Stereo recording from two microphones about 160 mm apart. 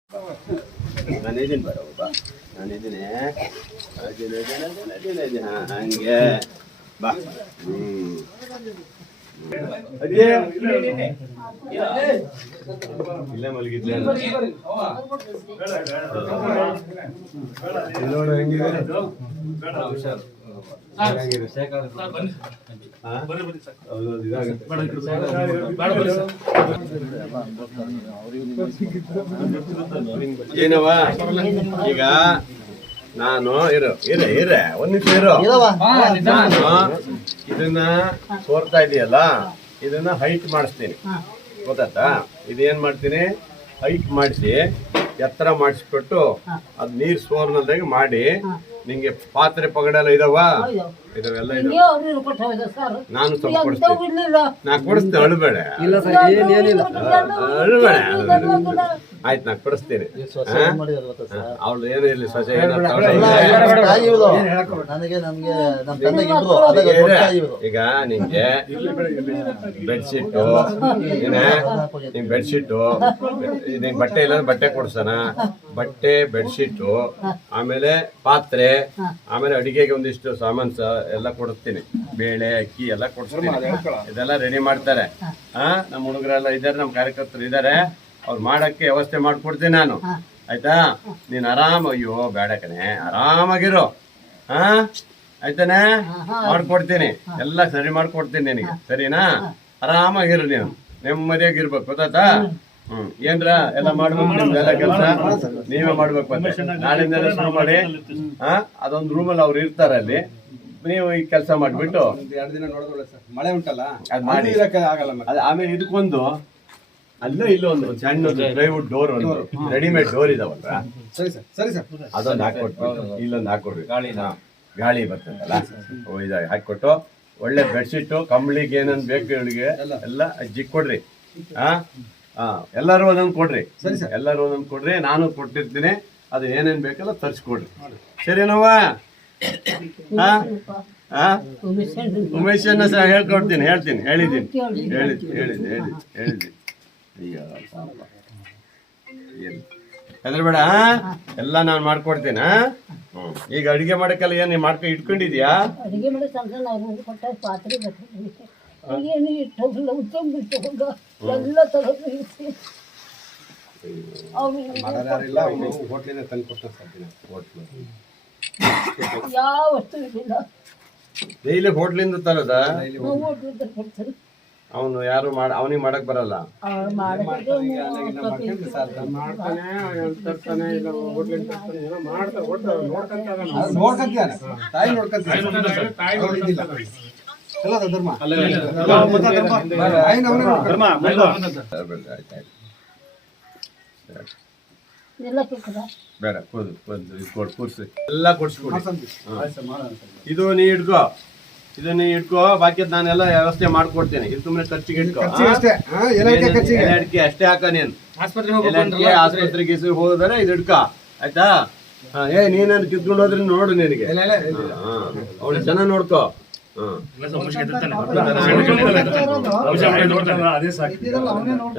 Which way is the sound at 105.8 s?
15° right (ahead or behind).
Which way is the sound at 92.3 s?
5° right (ahead or behind).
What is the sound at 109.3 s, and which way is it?
Speech, 20° right (ahead or behind).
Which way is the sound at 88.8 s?
15° right (ahead or behind).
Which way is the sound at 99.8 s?
20° right (ahead or behind).